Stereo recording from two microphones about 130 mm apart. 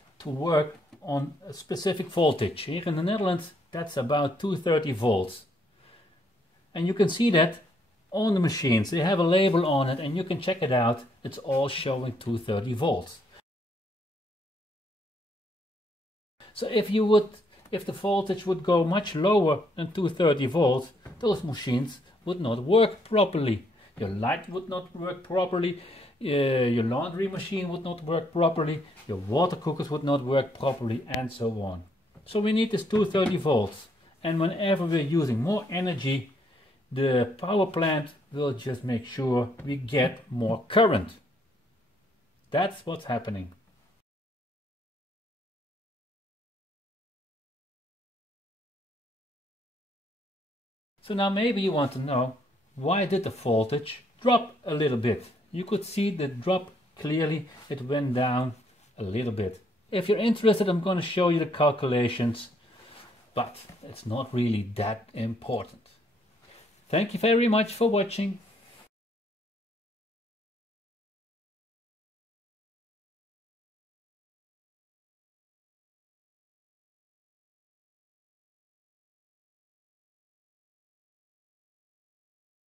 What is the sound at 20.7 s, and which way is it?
Speech, 35° left (ahead or behind).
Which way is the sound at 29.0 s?
30° left (ahead or behind).